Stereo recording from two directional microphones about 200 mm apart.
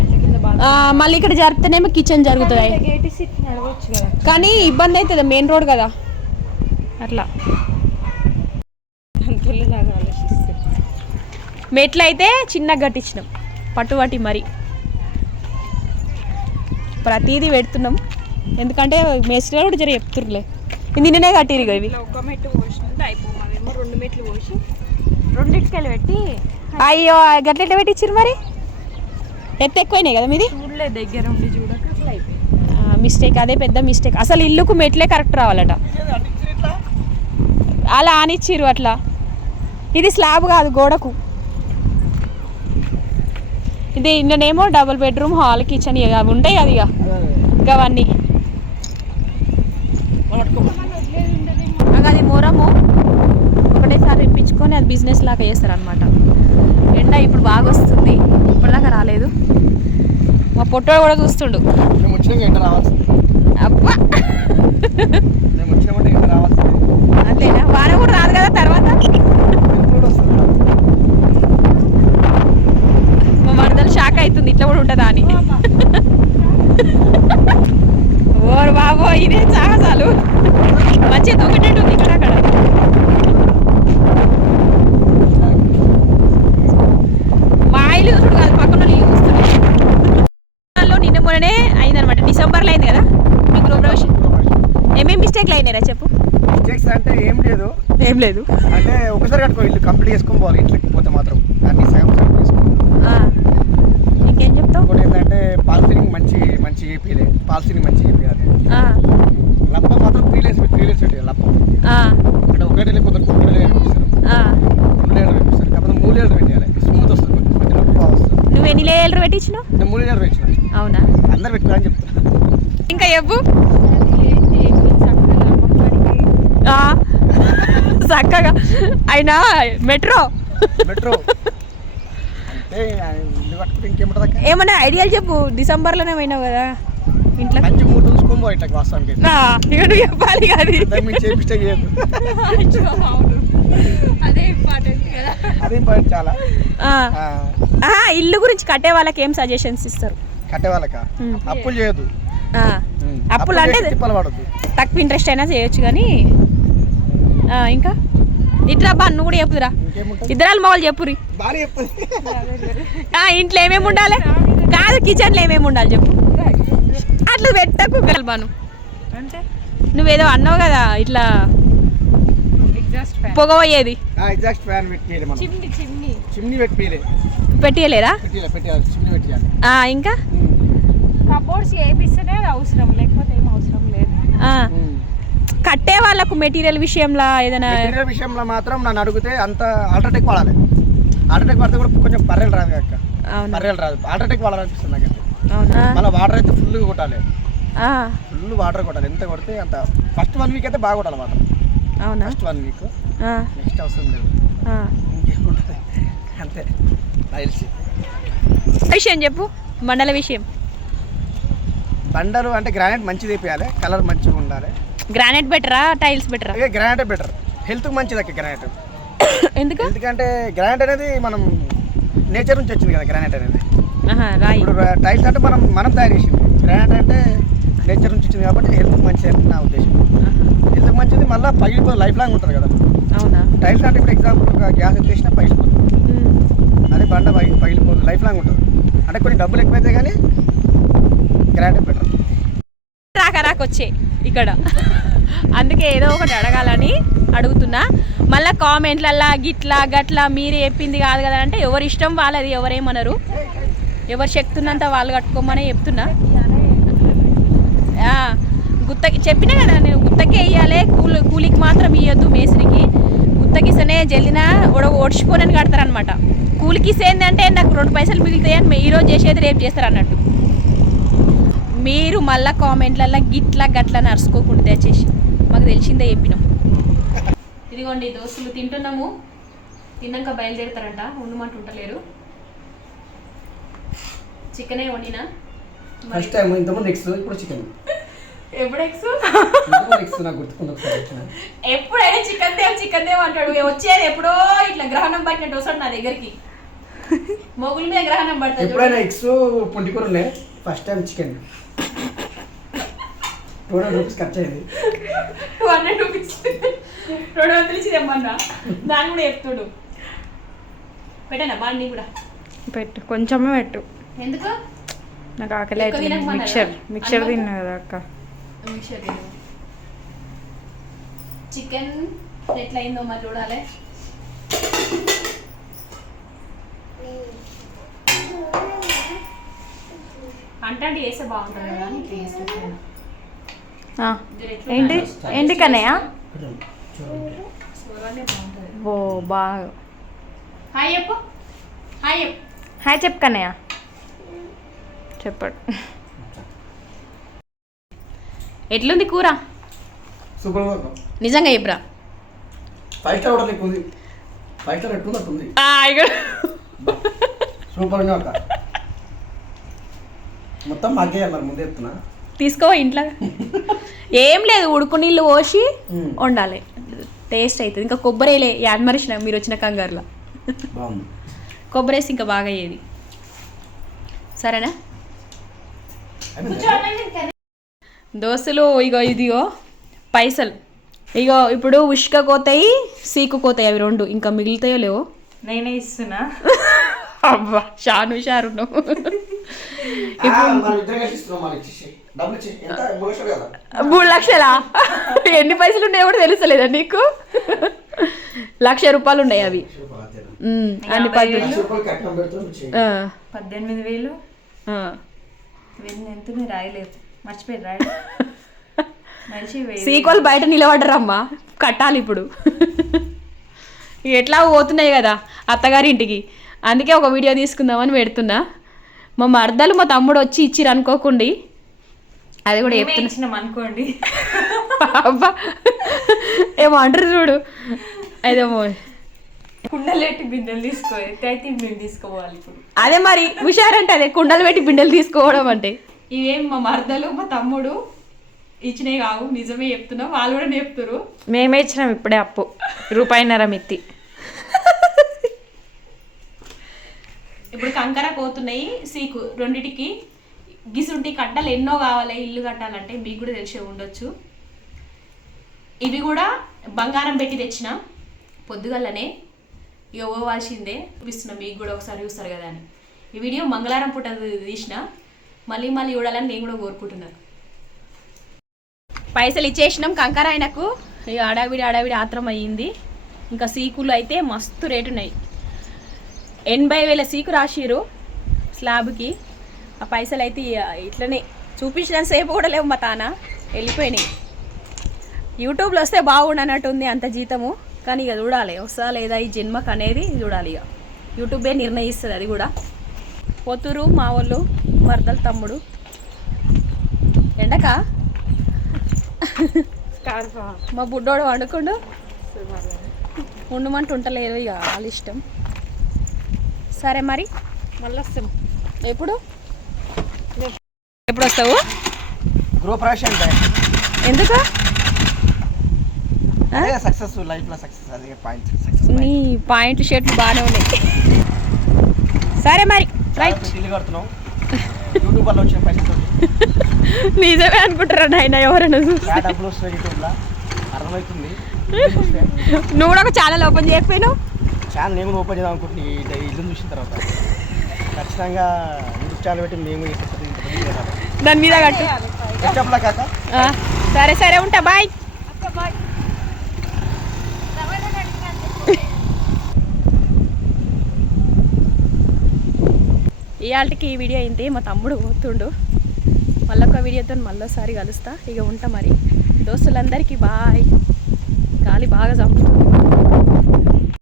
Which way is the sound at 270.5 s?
40° left (ahead or behind).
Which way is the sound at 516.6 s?
Centre (ahead or behind).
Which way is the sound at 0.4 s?
20° left (ahead or behind).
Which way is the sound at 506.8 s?
15° right (ahead or behind).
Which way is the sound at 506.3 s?
5° left (ahead or behind).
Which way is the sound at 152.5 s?
10° right (ahead or behind).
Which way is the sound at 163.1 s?
5° right (ahead or behind).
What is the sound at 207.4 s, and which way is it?
Speech, centre (ahead or behind).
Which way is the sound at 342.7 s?
10° left (ahead or behind).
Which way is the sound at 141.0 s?
Centre (ahead or behind).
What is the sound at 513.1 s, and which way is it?
Vehicle, 10° left (ahead or behind).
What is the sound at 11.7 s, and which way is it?
Speech, 5° right (ahead or behind).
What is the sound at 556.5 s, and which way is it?
Speech, 5° right (ahead or behind).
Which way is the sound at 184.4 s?
10° right (ahead or behind).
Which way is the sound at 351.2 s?
Centre (ahead or behind).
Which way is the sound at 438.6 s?
5° right (ahead or behind).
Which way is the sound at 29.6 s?
25° left (ahead or behind).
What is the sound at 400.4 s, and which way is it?
A woman's voice, 15° left (ahead or behind).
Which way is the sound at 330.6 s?
10° right (ahead or behind).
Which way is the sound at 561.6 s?
5° right (ahead or behind).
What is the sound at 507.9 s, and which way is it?
Speech, 50° left (ahead or behind).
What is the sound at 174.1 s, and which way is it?
Speech, 55° right (ahead or behind).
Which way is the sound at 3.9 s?
20° left (ahead or behind).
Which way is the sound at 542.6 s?
Centre (ahead or behind).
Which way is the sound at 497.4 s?
15° right (ahead or behind).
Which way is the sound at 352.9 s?
10° right (ahead or behind).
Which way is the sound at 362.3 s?
5° left (ahead or behind).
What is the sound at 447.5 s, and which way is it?
A woman's voice, centre (ahead or behind).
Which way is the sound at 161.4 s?
35° right (ahead or behind).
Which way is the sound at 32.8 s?
20° left (ahead or behind).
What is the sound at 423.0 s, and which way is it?
A woman's voice, 5° left (ahead or behind).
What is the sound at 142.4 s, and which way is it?
Speech, 55° left (ahead or behind).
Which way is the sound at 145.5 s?
5° right (ahead or behind).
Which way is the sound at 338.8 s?
10° left (ahead or behind).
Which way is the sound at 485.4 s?
10° right (ahead or behind).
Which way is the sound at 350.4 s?
10° right (ahead or behind).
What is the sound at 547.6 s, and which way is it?
Vehicle, centre (ahead or behind).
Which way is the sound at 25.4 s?
5° left (ahead or behind).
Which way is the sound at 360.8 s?
15° right (ahead or behind).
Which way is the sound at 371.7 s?
5° left (ahead or behind).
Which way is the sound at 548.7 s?
Centre (ahead or behind).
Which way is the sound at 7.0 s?
5° left (ahead or behind).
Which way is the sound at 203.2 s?
10° right (ahead or behind).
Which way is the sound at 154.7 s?
10° right (ahead or behind).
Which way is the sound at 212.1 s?
5° right (ahead or behind).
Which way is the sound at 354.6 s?
10° right (ahead or behind).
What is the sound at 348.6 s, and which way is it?
Speech, 5° left (ahead or behind).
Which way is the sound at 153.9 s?
5° left (ahead or behind).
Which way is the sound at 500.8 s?
20° right (ahead or behind).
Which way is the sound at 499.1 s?
15° right (ahead or behind).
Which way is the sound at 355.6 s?
5° left (ahead or behind).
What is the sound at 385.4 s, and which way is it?
Speech, 5° left (ahead or behind).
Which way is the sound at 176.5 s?
40° right (ahead or behind).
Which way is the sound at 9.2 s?
30° left (ahead or behind).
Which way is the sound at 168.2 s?
Centre (ahead or behind).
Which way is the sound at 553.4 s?
5° right (ahead or behind).